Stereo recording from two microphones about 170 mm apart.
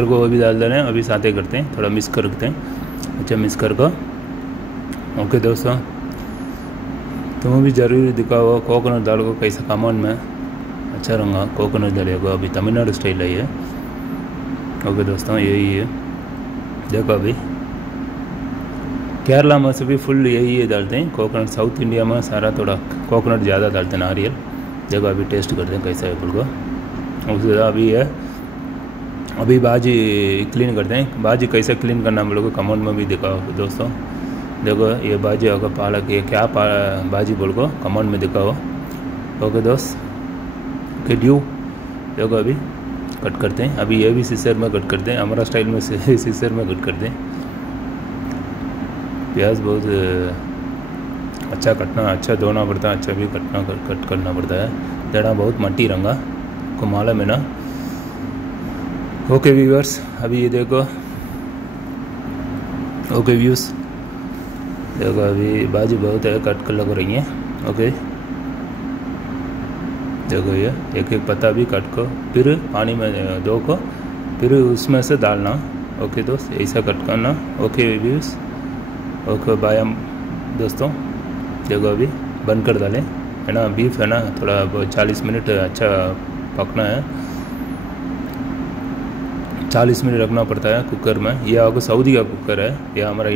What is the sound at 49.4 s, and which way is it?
A man's voice, 15° right (ahead or behind).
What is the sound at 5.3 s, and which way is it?
A man's voice, 15° right (ahead or behind).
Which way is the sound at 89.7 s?
15° right (ahead or behind).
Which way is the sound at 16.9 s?
10° right (ahead or behind).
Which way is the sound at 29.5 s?
15° right (ahead or behind).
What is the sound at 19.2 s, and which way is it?
A man's voice, 15° right (ahead or behind).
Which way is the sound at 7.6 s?
15° right (ahead or behind).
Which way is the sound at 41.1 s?
15° right (ahead or behind).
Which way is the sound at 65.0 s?
15° right (ahead or behind).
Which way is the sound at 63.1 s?
20° right (ahead or behind).